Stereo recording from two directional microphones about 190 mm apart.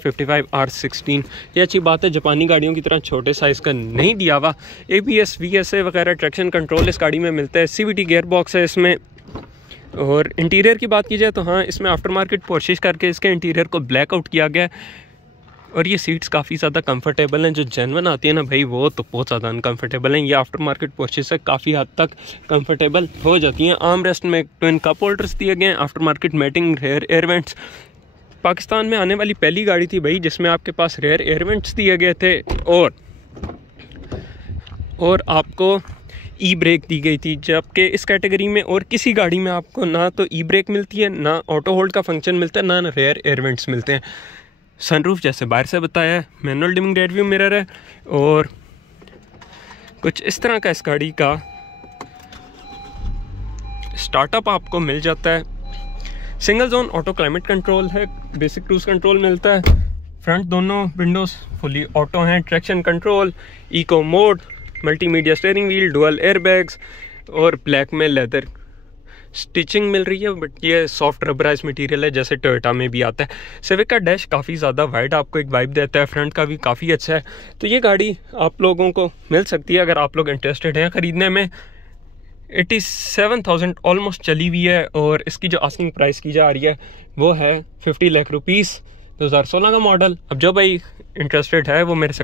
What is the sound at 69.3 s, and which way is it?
Speech, 5° right (ahead or behind).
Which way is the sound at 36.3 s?
5° right (ahead or behind).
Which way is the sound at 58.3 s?
50° left (ahead or behind).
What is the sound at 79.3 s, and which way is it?
Speech, 20° right (ahead or behind).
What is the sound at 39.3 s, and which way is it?
Speech, 15° right (ahead or behind).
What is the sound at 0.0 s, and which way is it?
Speech, 10° right (ahead or behind).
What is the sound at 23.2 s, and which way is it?
Speech, 40° right (ahead or behind).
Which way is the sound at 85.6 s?
40° right (ahead or behind).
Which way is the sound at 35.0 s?
20° right (ahead or behind).